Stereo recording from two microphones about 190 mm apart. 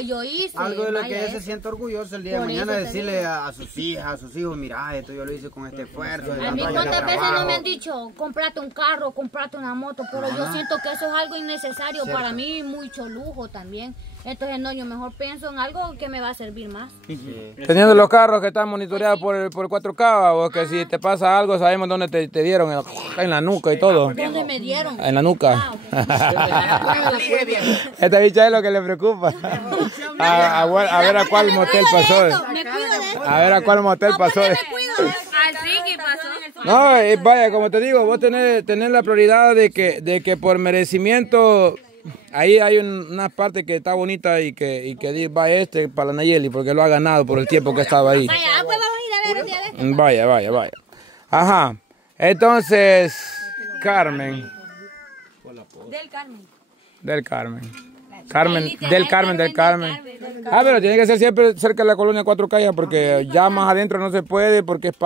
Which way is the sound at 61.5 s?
15° right (ahead or behind).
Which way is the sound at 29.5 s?
25° right (ahead or behind).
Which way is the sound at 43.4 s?
25° right (ahead or behind).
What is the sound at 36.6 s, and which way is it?
Speech, 25° right (ahead or behind).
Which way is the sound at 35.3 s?
55° left (ahead or behind).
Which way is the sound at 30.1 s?
5° right (ahead or behind).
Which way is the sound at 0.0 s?
20° right (ahead or behind).